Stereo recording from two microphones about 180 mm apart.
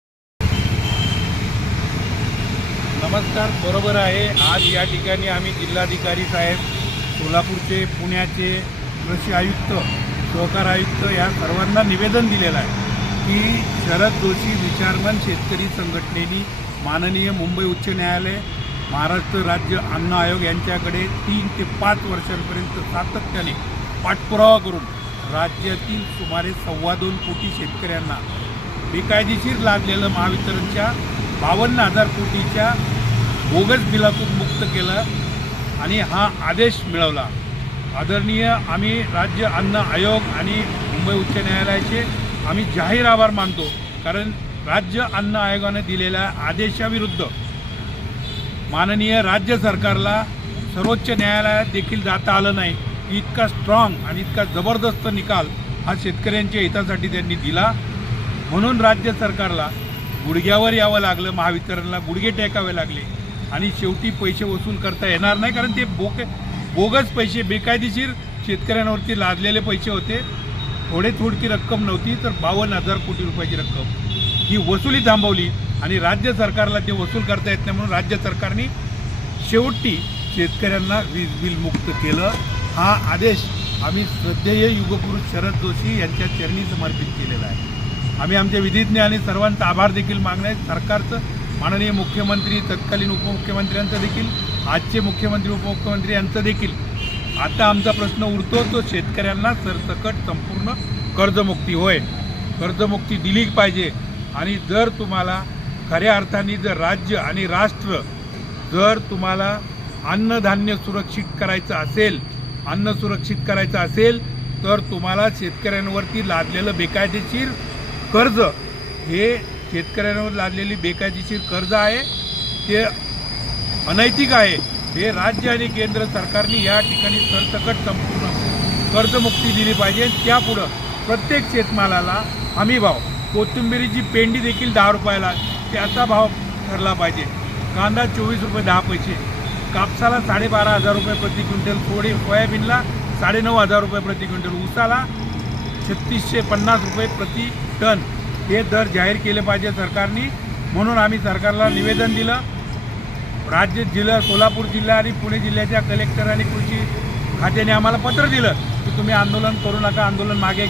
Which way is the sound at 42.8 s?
5° left (ahead or behind).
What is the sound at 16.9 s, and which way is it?
Speech, 15° left (ahead or behind).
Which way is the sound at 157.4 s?
5° left (ahead or behind).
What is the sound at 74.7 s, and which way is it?
A man's voice, 10° left (ahead or behind).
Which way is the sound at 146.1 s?
5° left (ahead or behind).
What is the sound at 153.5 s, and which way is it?
Speech, 5° left (ahead or behind).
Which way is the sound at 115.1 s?
5° left (ahead or behind).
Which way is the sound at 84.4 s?
25° left (ahead or behind).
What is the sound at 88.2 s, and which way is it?
Speech, 15° left (ahead or behind).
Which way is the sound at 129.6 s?
5° left (ahead or behind).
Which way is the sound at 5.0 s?
5° left (ahead or behind).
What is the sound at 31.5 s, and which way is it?
Speech, 10° left (ahead or behind).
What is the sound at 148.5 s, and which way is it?
Speech, 10° left (ahead or behind).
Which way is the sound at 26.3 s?
10° left (ahead or behind).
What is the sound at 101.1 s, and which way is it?
A man's voice, 5° left (ahead or behind).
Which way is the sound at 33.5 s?
10° left (ahead or behind).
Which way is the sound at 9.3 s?
10° left (ahead or behind).